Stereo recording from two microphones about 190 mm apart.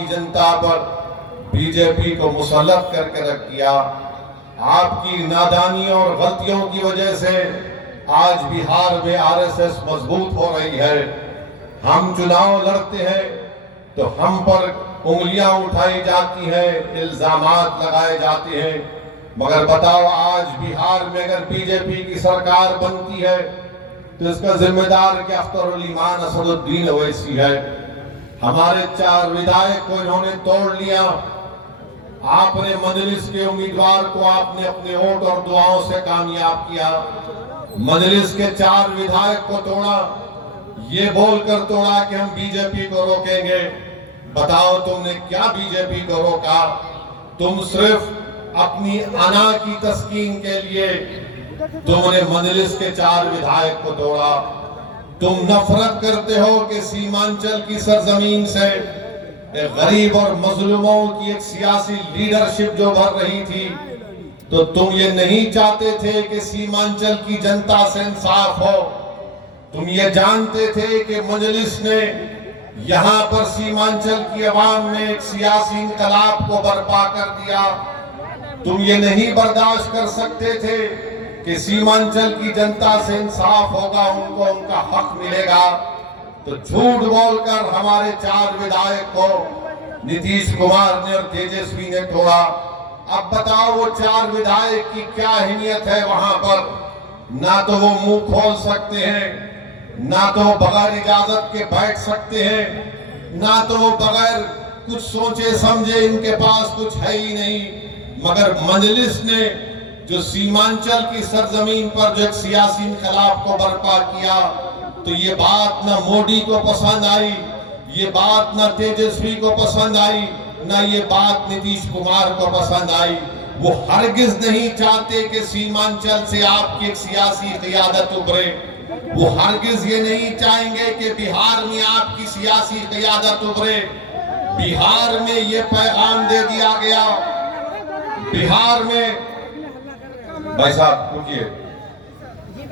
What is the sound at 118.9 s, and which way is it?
A man's voice, 65° right (ahead or behind).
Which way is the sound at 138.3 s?
65° right (ahead or behind).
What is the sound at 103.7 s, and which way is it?
A man's voice, 65° right (ahead or behind).